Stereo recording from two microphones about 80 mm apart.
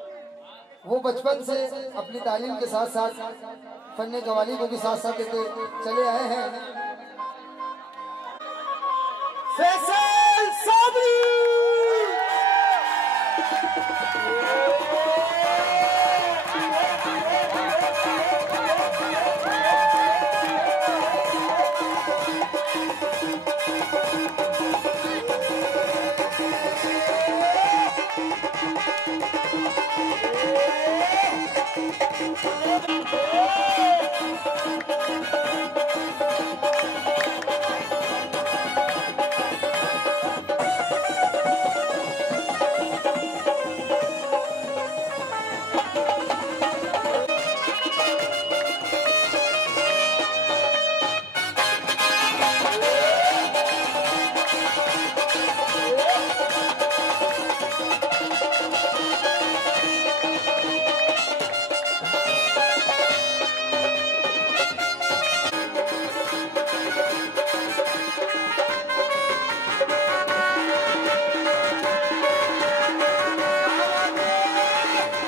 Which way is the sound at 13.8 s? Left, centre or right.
Right.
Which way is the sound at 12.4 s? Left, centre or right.
Right.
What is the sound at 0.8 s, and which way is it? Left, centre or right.
Speech, centre.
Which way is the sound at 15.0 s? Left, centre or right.
Right.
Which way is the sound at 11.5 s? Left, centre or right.
Left.